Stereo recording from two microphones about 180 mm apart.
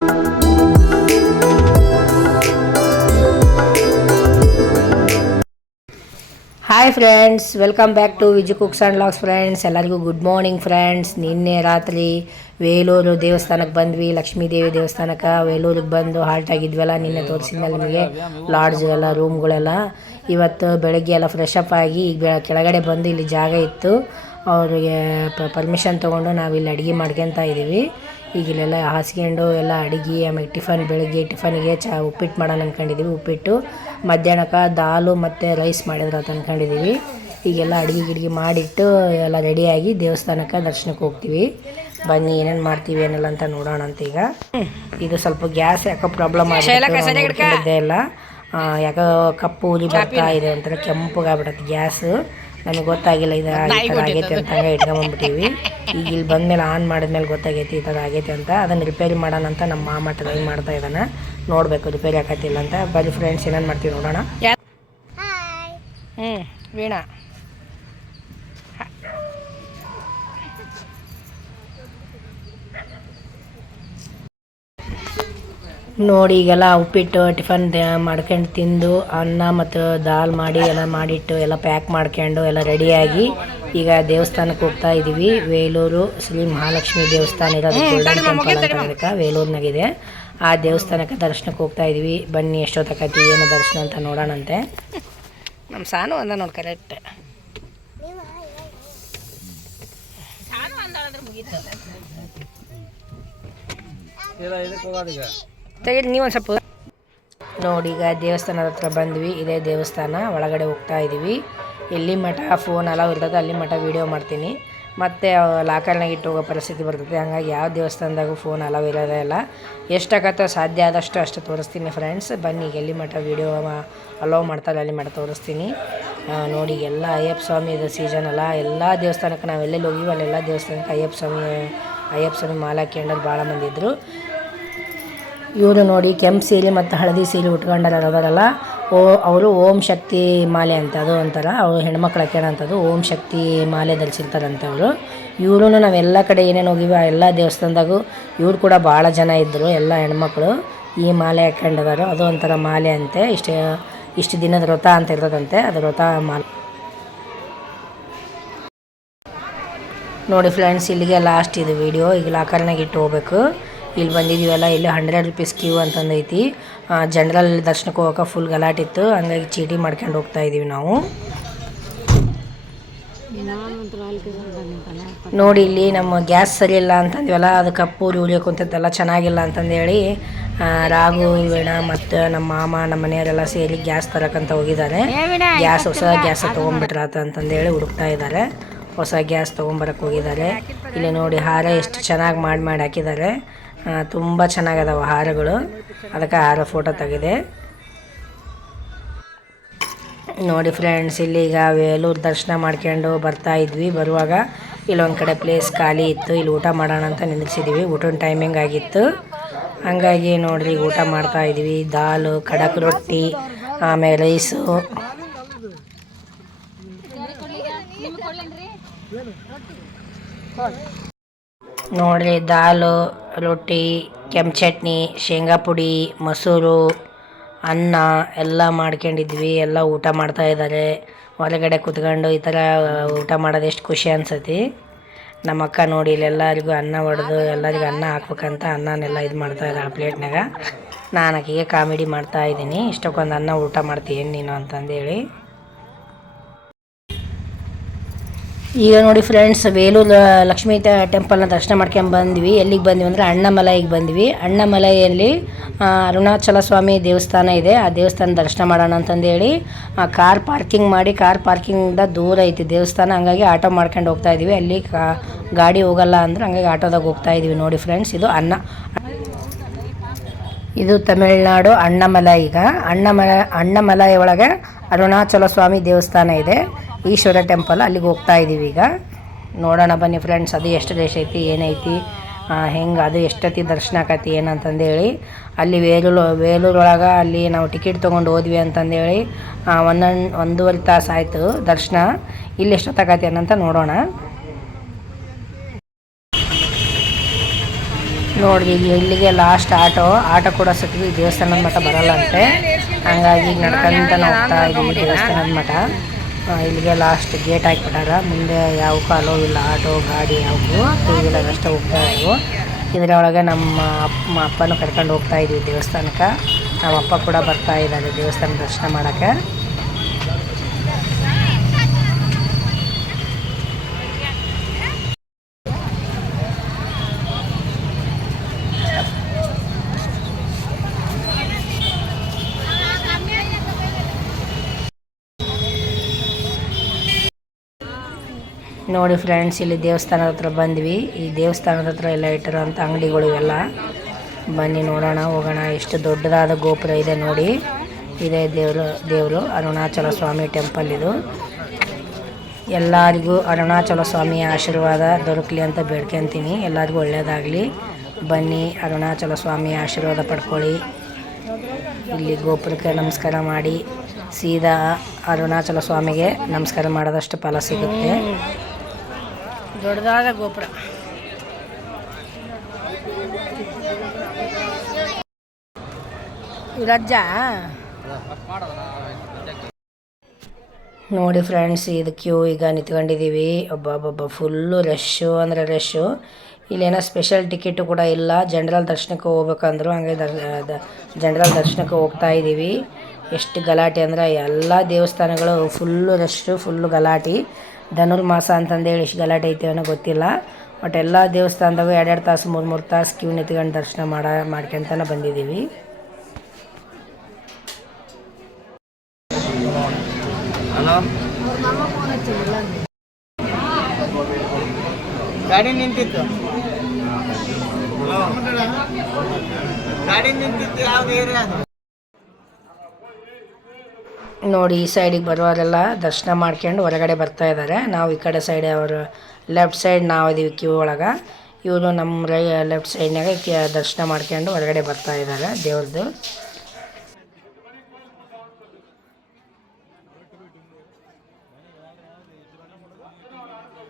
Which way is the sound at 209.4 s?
Centre (ahead or behind).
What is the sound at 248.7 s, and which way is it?
A woman's voice, 10° left (ahead or behind).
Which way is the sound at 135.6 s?
15° left (ahead or behind).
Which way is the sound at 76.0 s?
10° left (ahead or behind).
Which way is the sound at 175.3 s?
5° right (ahead or behind).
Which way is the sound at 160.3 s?
5° right (ahead or behind).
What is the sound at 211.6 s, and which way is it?
Speech, centre (ahead or behind).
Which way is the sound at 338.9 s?
Centre (ahead or behind).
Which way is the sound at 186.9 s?
Centre (ahead or behind).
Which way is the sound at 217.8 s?
60° left (ahead or behind).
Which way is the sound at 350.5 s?
5° right (ahead or behind).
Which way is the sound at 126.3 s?
Centre (ahead or behind).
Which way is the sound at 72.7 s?
75° right (ahead or behind).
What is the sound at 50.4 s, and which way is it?
A woman's voice, 10° left (ahead or behind).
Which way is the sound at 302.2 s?
55° right (ahead or behind).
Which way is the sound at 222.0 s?
5° left (ahead or behind).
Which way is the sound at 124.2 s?
Centre (ahead or behind).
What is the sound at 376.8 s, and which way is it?
Speech, 15° left (ahead or behind).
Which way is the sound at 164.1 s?
5° right (ahead or behind).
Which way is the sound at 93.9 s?
10° left (ahead or behind).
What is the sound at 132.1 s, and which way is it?
Speech, 5° left (ahead or behind).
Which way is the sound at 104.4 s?
15° right (ahead or behind).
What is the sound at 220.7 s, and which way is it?
Vehicle, 60° left (ahead or behind).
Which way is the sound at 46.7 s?
Centre (ahead or behind).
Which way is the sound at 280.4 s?
5° left (ahead or behind).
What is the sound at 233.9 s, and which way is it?
Speech, centre (ahead or behind).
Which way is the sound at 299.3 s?
5° left (ahead or behind).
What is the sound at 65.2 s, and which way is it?
Child singing, 10° right (ahead or behind).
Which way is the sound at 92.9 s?
20° left (ahead or behind).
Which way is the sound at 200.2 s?
Centre (ahead or behind).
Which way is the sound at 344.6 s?
Centre (ahead or behind).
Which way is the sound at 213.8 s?
Centre (ahead or behind).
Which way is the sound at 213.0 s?
10° left (ahead or behind).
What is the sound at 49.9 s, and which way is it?
A woman's voice, centre (ahead or behind).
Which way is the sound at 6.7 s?
15° left (ahead or behind).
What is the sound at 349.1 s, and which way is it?
Speech, 5° right (ahead or behind).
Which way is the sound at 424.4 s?
Centre (ahead or behind).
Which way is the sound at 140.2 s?
10° left (ahead or behind).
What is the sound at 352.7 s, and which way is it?
Speech, centre (ahead or behind).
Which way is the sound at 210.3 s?
Centre (ahead or behind).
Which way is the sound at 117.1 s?
5° left (ahead or behind).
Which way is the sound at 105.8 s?
15° right (ahead or behind).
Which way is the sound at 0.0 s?
Centre (ahead or behind).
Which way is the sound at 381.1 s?
Centre (ahead or behind).